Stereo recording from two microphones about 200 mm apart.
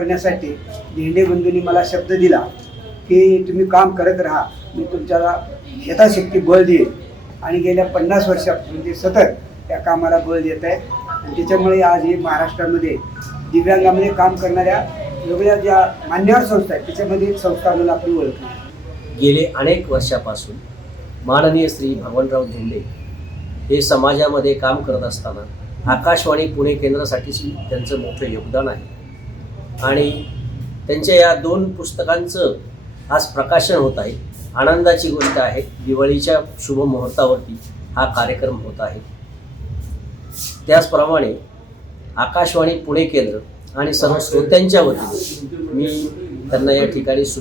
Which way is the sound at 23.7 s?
15° left (ahead or behind).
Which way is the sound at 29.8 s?
15° left (ahead or behind).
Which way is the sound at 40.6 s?
15° left (ahead or behind).